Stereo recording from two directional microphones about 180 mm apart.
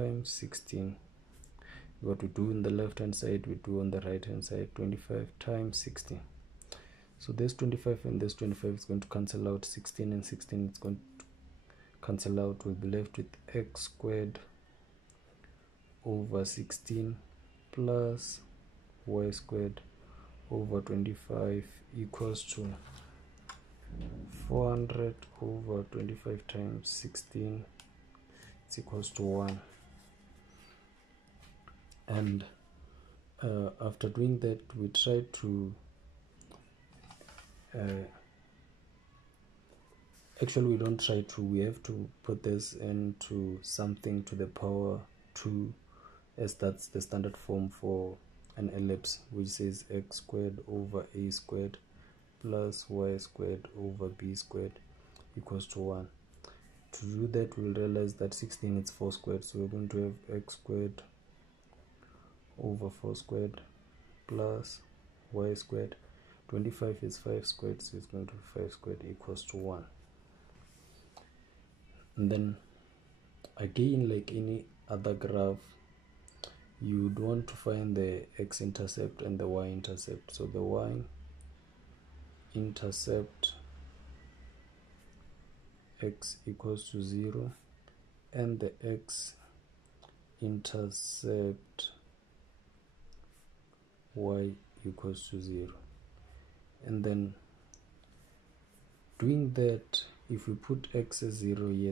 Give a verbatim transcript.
times sixteen. What we do in the left hand side, we do on the right hand side. Twenty-five times sixteen. So this twenty-five and this twenty-five is going to cancel out. Sixteen and sixteen is going to cancel out. We'll be left with x squared over sixteen plus y squared over twenty-five equals to four hundred over twenty-five times sixteen. It's equals to one. And uh, after doing that, we try to uh, actually we don't try to we have to put this into something to the power two, as that's the standard form for an ellipse, which says x squared over a squared plus y squared over b squared equals to one. To do that, we'll realize that sixteen is four squared, so we're going to have x squared over four squared plus y squared. Twenty-five is five squared, so it's going to be five squared equals to one. And then again, like any other graph, you would want to find the x-intercept and the y-intercept. So the y-intercept x equals to zero, and the x-intercept y equals to zero. And then doing that, if we put x as zero here,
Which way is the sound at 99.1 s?
20° right (ahead or behind).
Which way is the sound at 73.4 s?
25° right (ahead or behind).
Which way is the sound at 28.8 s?
10° right (ahead or behind).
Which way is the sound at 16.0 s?
10° right (ahead or behind).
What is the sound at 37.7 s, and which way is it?
Speech, 15° right (ahead or behind).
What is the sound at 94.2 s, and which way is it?
Speech, 20° right (ahead or behind).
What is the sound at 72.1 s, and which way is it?
Speech, 30° right (ahead or behind).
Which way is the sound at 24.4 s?
15° right (ahead or behind).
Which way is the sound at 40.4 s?
25° right (ahead or behind).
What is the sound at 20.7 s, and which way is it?
Speech, 5° right (ahead or behind).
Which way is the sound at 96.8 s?
20° right (ahead or behind).